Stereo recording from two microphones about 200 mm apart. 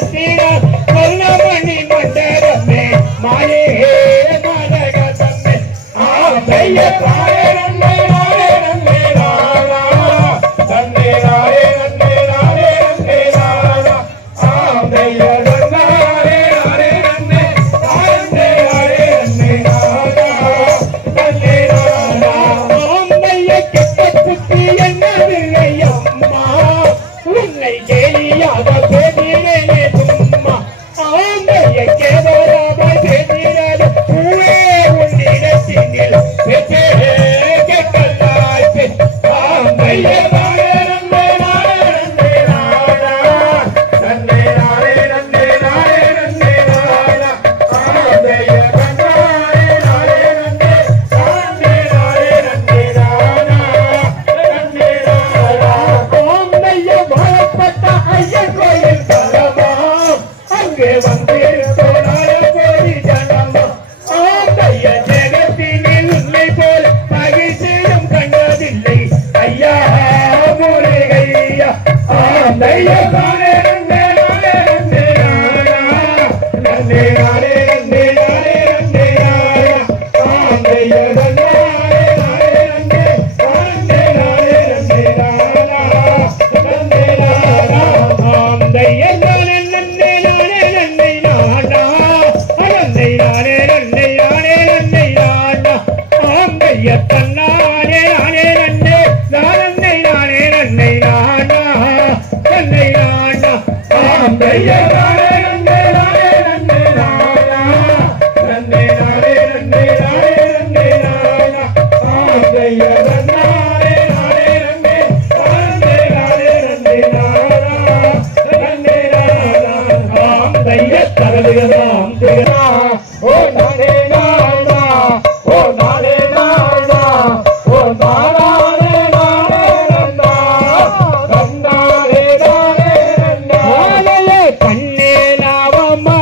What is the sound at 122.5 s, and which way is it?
Music, 30° left (ahead or behind).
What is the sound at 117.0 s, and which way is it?
Music, 45° left (ahead or behind).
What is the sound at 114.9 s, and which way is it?
Music, 50° left (ahead or behind).